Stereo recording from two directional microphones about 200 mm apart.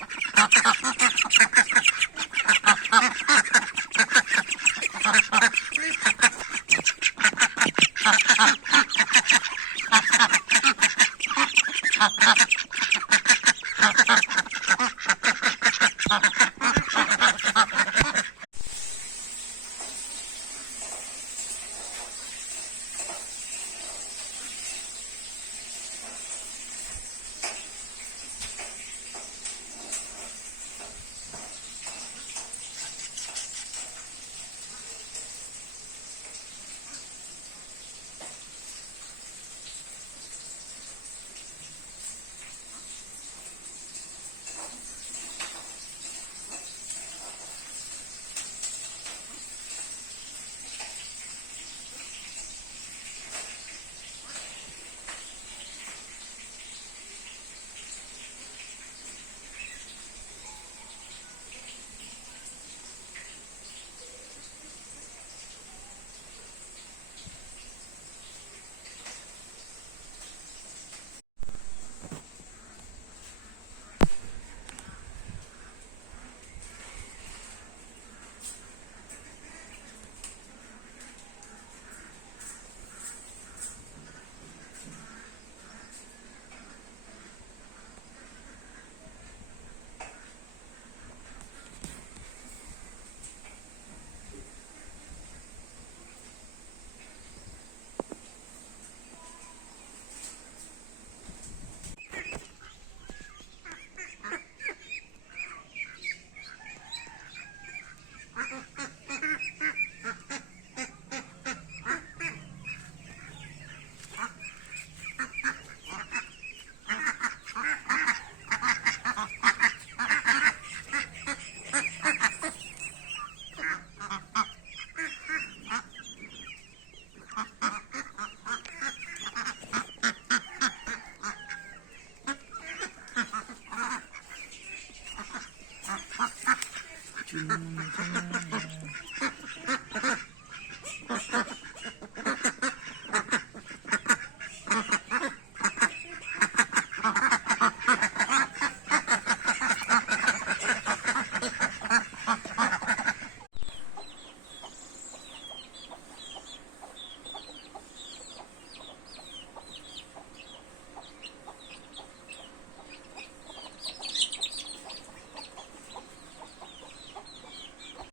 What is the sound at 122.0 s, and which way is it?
Duck, 30° left (ahead or behind).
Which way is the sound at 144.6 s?
30° left (ahead or behind).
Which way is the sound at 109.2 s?
35° left (ahead or behind).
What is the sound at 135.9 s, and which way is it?
Duck, 55° left (ahead or behind).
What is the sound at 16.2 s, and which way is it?
Duck, 20° left (ahead or behind).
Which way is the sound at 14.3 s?
15° left (ahead or behind).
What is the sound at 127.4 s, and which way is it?
Goose, 45° left (ahead or behind).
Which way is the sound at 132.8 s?
35° left (ahead or behind).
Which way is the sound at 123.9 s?
35° left (ahead or behind).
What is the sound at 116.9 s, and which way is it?
Duck, 45° left (ahead or behind).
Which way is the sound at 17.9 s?
35° left (ahead or behind).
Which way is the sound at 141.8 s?
15° left (ahead or behind).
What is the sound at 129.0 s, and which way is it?
Goose, 55° left (ahead or behind).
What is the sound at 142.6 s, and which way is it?
Duck, 65° left (ahead or behind).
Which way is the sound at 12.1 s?
30° left (ahead or behind).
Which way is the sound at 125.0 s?
50° left (ahead or behind).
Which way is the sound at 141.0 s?
35° left (ahead or behind).